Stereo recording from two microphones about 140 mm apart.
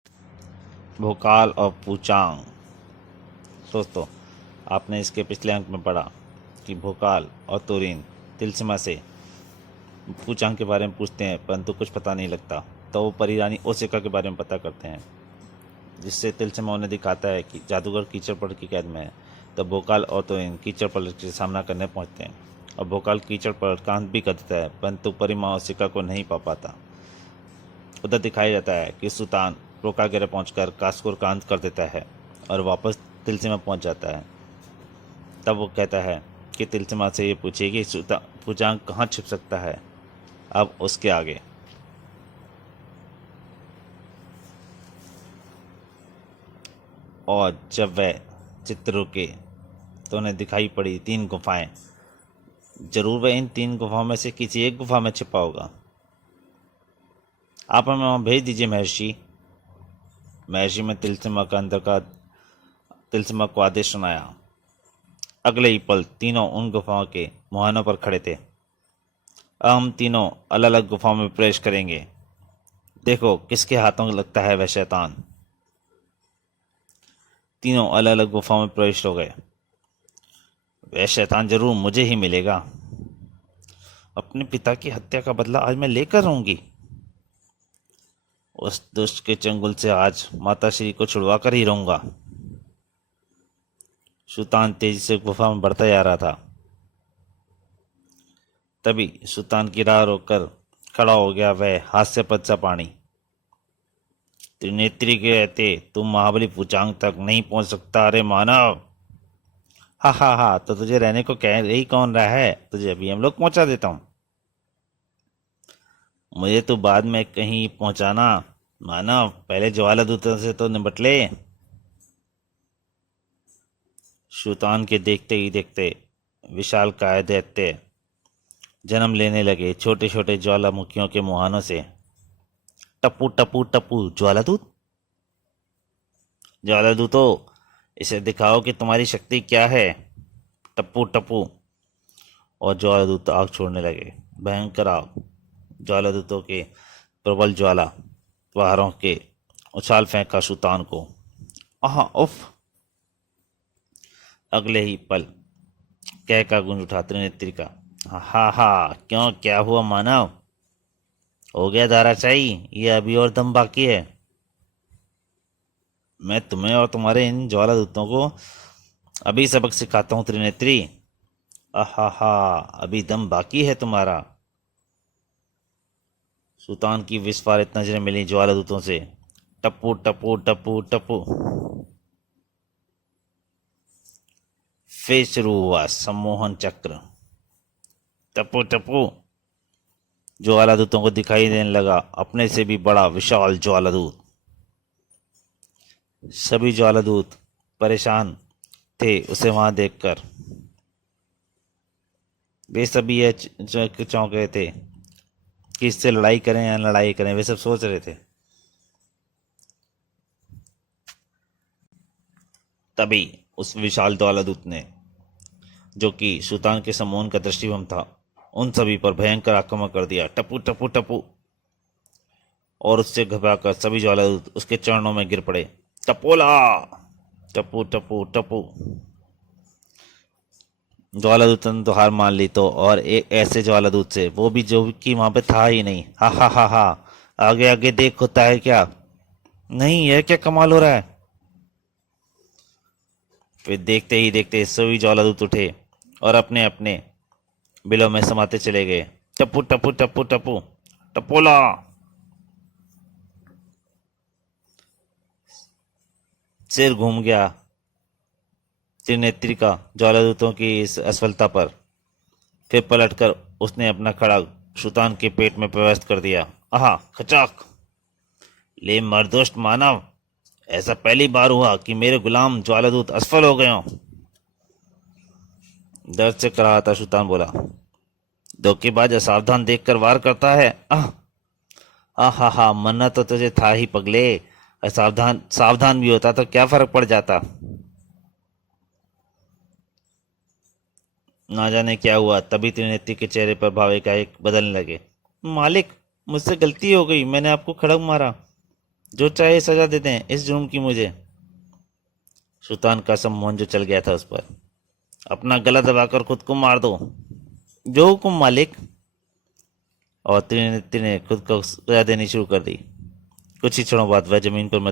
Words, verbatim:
भोकाल और पूचांग। दोस्तों, आपने इसके पिछले अंक में पढ़ा कि भोकाल और तुरीन तिलस्मा से पूचांग के बारे में पूछते हैं, परंतु कुछ पता नहीं लगता। तो वो परी रानी ओसिका के बारे में पता करते हैं, जिससे तिलस्मा उन्हें दिखाता है कि जादूगर कीचड़ पड़ की कैद में है। तब भोकाल और तुरीन कीचड़ पड़ से सामना करने पहुंचते हैं और भोकाल कीचड़ पड़ का अंत भी कर देता है, परंतु परी माँ ओसिका को नहीं पा पाता। उधर दिखाया जाता है कि सुल्तान रोकागेरा पहुंचकर कास्कोर का अंत कर देता है और वापस तिलस्मा पहुंच जाता है। तब वो कहता है कि तिलस्मा से ये पूछे कि पूचांग कहाँ छिप सकता है। अब उसके आगे और जब वह चित्र रुके तो उन्हें दिखाई पड़ी तीन गुफाएं। जरूर वह इन तीन गुफाओं में से किसी एक गुफा में छिपा होगा। आप हमें वहाँ भेज दीजिए महर्षि। महर्षि में तिलस्मा का अंदर का तिलस्मा को आदेश सुनाया। अगले ही पल तीनों उन गुफाओं के मुहानों पर खड़े थे। अब हम तीनों अलग अलग गुफाओं में प्रवेश करेंगे। देखो किसके हाथों लगता है वह शैतान। तीनों अलग अलग गुफाओं में प्रवेश हो गए। वह शैतान जरूर मुझे ही मिलेगा। अपने पिता की हत्या का बदला आज मैं लेकर रहूंगी। उस दुष्ट के चंगुल से आज माता श्री को छुड़वा कर ही रहूंगा। सुल्तान तेजी से गुफा में बढ़ता जा रहा था। तभी सुल्तान की राह रोककर खड़ा हो गया वह हास्यपद सा प्राणी। त्रिनेत्री के रहते तुम महाबली पूचांग तक नहीं पहुंच सकता। अरे मानव, हा हा हा, तो तुझे रहने को कह रही कौन रहा है? तुझे अभी हम लोग पहुंचा देता हूं। मुझे तो बाद में कहीं पहुंचाना मानव, पहले ज्वाला दूतों से तो निपट ले। सुल्तान के देखते ही देखते विशाल काय दैत्य जन्म लेने लगे छोटे छोटे ज्वालामुखियों के मुहानों से। टप्पू टप्पू टप्पू ज्वालादूत, ज्वालादूतों इसे दिखाओ कि तुम्हारी शक्ति क्या है। टप्पू टप्पू और ज्वालादूत आग छोड़ने लगे। भयंकर आग, ज्वालादूतों के प्रबल ज्वाला पहाड़ों के उछाल फेंका सुल्तान को। आहा उफ। अगले ही पल कह का गूंज उठा त्रिनेत्री का। हा हा, क्यों, क्या हुआ मानव? हो गया धाराशाही? ये अभी और दम बाकी है। मैं तुम्हें और तुम्हारे इन ज्वालादूतों को अभी सबक सिखाता हूँ त्रिनेत्री। आहा हा, अभी दम बाकी है तुम्हारा। सुल्तान की विस्फारित नजरें मिली ज्वालादूतों से। टप्पू टप्पू टप्पू टप्पू। फिर शुरू हुआ सम्मोहन चक्र। टप्पू टप्पू ज्वालादूतों को दिखाई देने लगा अपने से भी बड़ा विशाल ज्वालादूत। सभी ज्वालादूत परेशान थे उसे वहां देखकर। वे सभी यह चौंके थे कि इससे लड़ाई करें या लड़ाई करें, वे सब सोच रहे थे। तभी उस विशाल ज्वालादूत ने, जो कि सुल्तान के सम्मोहन का दृष्टिबंब था, उन सभी पर भयंकर आक्रमण कर दिया। टप्पू टप्पू टप्पू। और उससे घबराकर सभी ज्वालादूत उसके चरणों में गिर पड़े। टपोला। टप्पू टप्पू टप्पू। ज्वालादूत ने तो हार मान ली तो और एक ऐसे ज्वालादूत से, वो भी जो कि वहां पे था ही नहीं। हा हा हा हा। आगे आगे देख होता है क्या? नहीं, यह क्या कमाल हो रहा है? फिर देखते ही देखते सभी ज्वालादूत उठे और अपने अपने बिलों में समाते चले गए। टप्पू टप्पू टप्पू टप्पू। टपोला। सिर घूम गया त्रिनेत्री का ज्वालादूतों की इस असफलता पर। फिर पलटकर उसने अपना खड़ग सुल्तान के पेट में प्रवेश कर दिया। आहा, खचाक। ले मर्दोष्ट मानव, ऐसा पहली बार हुआ कि मेरे गुलाम ज्वालादूत असफल हो गए हों। दर्द से कराहता सुल्तान बोला। धोखेबाज असावधान देखकर वार करता है। आह हा हा, मरना तो तुझे था ही पगले। असावधान सावधान भी होता तो क्या फर्क पड़ जाता। ना जाने क्या हुआ, तभी त्रिनेत्री के चेहरे पर भाव एकाएक बदलने लगे। मालिक, मुझसे गलती हो गई, मैंने आपको खड़ग मारा। जो चाहे सजा दे दें इस जुर्म की मुझे। सुल्तान का सम्मोहन जो चल गया था उस पर। अपना गला दबाकर खुद को मार दो। जो हुकुम मालिक। और त्रिनेत्री ने खुद को सजा देनी शुरू कर दी। कुछ ही क्षणों बाद वह जमीन पर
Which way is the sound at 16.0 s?
40° right (ahead or behind).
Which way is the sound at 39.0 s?
35° right (ahead or behind).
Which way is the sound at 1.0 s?
65° right (ahead or behind).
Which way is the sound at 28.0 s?
60° right (ahead or behind).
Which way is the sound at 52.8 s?
65° right (ahead or behind).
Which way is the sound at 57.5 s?
65° right (ahead or behind).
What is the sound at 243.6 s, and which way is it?
Speech, 80° right.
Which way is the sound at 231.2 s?
90° right.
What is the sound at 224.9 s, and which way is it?
Speech, 65° right (ahead or behind).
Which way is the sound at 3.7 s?
55° right (ahead or behind).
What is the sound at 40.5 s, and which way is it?
Speech, 60° right (ahead or behind).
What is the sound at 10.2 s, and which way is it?
Speech, 60° right (ahead or behind).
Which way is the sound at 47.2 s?
65° right (ahead or behind).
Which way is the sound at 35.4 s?
60° right (ahead or behind).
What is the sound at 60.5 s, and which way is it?
Speech, 65° right (ahead or behind).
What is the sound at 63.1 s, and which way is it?
Speech, 70° right (ahead or behind).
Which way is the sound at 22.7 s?
45° right (ahead or behind).